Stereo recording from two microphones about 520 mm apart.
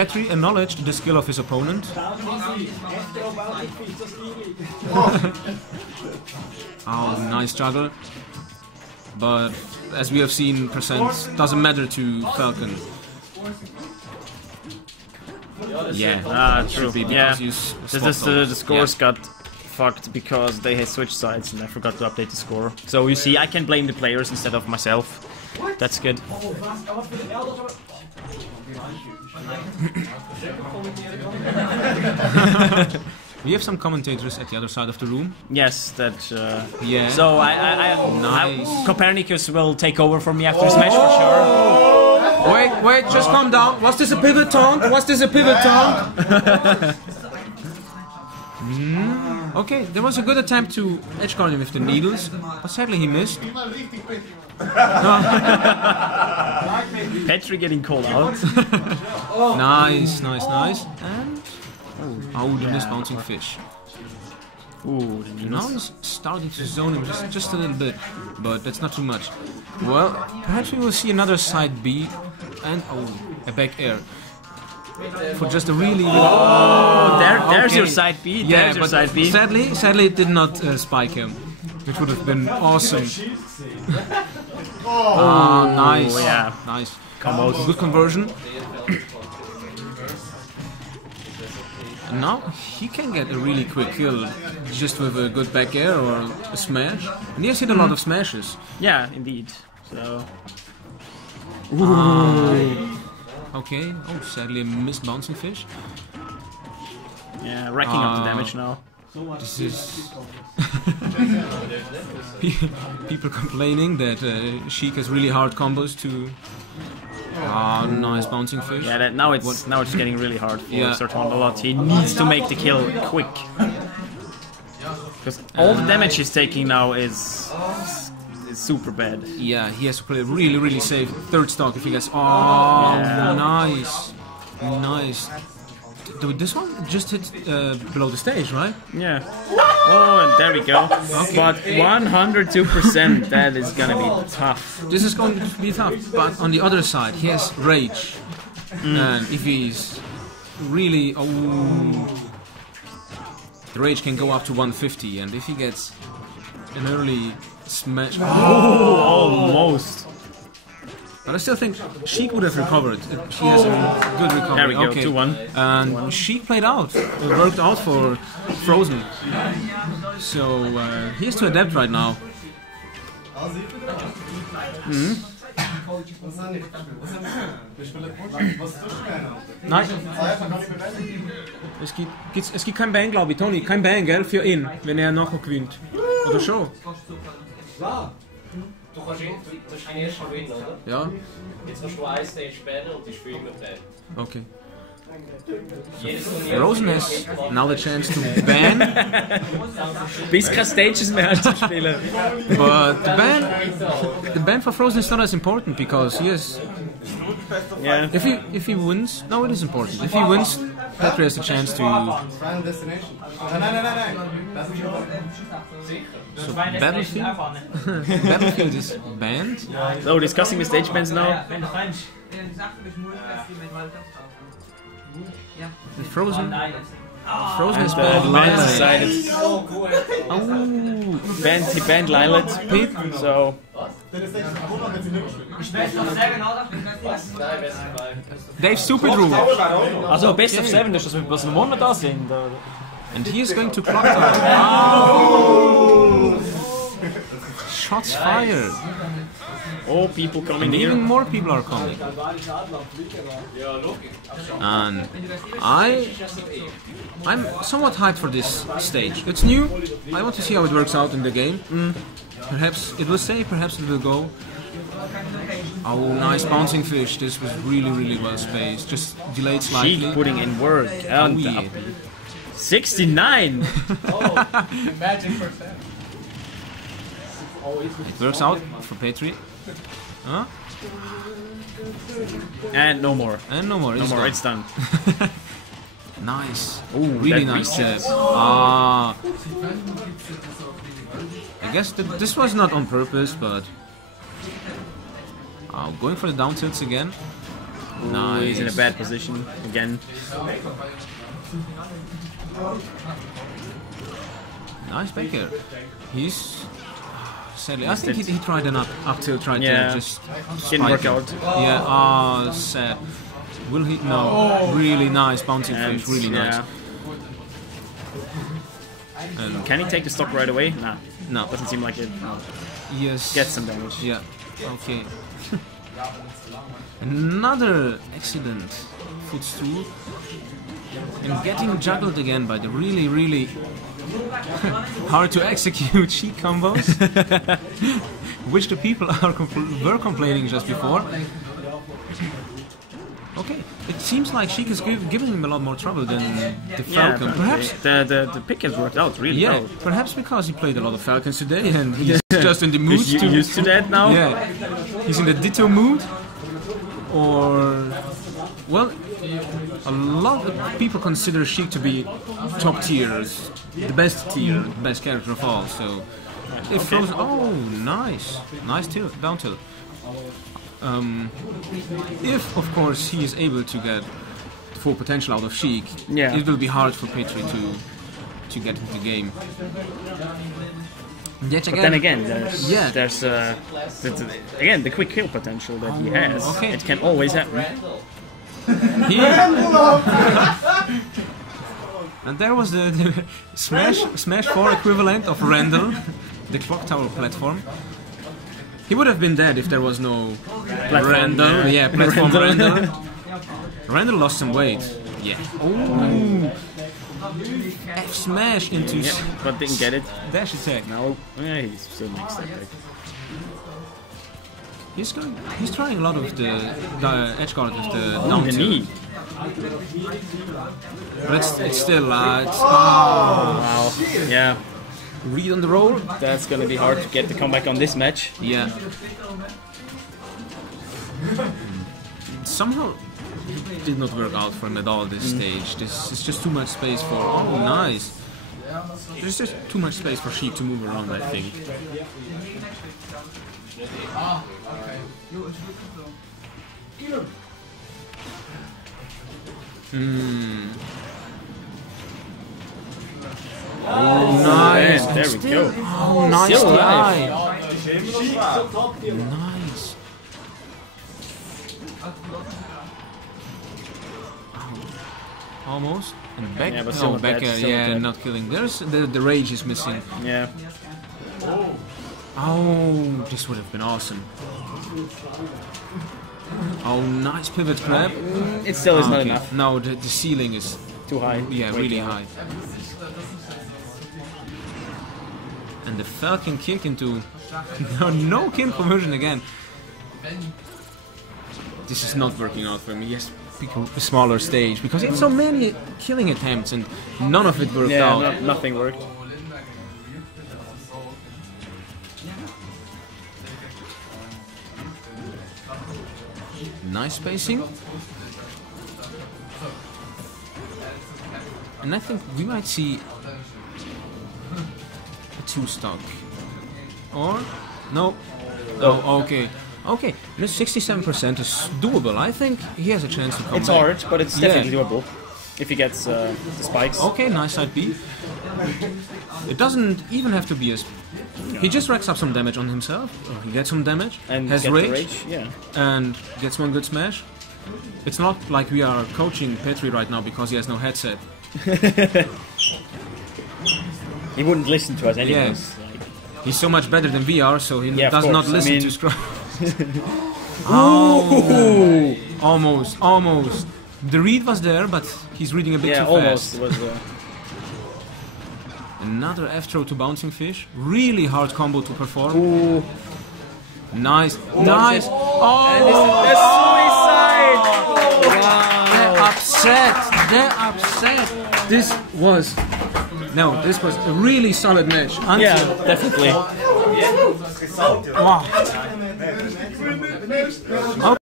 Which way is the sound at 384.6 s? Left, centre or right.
Centre.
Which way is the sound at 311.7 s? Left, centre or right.
Right.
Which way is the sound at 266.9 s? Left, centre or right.
Right.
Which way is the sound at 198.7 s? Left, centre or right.
Left.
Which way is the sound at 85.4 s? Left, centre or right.
Right.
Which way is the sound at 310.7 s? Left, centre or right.
Left.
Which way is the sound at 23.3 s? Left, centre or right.
Left.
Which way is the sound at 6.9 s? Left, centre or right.
Right.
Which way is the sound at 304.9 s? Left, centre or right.
Right.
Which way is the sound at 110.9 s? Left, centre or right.
Right.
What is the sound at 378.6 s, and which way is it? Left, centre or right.
Speech, right.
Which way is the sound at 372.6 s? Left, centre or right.
Right.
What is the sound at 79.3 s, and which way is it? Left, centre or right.
Speech, right.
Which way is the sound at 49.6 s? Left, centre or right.
Right.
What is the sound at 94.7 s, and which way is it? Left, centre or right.
A man's voice, right.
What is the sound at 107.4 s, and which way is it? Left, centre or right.
Speech, left.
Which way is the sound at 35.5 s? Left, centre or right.
Left.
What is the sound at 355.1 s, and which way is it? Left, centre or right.
Speech, right.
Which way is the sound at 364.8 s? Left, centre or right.
Right.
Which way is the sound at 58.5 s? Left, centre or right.
Right.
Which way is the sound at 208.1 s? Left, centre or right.
Right.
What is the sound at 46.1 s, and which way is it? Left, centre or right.
Speech, left.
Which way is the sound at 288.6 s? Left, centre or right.
Right.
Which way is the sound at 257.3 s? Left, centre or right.
Right.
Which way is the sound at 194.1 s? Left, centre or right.
Right.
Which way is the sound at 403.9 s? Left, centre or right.
Right.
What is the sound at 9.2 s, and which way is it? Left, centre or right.
Speech, right.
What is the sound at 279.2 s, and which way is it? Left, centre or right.
Speech, right.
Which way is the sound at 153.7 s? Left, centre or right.
Right.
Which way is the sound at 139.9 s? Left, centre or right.
Left.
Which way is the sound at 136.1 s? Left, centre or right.
Right.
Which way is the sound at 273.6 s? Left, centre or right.
Right.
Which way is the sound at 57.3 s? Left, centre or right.
Left.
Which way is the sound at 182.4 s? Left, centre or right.
Right.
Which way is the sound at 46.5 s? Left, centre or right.
Left.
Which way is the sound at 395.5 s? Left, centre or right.
Right.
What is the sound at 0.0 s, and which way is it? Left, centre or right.
Speech, right.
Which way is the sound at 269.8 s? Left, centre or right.
Left.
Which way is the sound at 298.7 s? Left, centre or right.
Left.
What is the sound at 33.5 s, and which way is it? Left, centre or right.
Speech, right.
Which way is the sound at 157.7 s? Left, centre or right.
Right.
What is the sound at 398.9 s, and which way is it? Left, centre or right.
Speech, right.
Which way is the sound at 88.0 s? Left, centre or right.
Right.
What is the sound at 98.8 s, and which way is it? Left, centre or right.
Speech, left.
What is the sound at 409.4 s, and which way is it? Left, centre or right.
Speech, left.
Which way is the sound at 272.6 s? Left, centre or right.
Left.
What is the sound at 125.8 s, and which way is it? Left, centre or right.
A man's voice, left.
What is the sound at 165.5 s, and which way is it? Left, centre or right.
Speech, right.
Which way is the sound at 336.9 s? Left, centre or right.
Left.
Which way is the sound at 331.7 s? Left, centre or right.
Right.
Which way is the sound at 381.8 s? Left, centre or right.
Centre.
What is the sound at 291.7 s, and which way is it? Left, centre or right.
Speech, right.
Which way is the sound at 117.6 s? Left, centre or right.
Right.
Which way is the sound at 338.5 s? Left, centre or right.
Right.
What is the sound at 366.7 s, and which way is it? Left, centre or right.
Speech, right.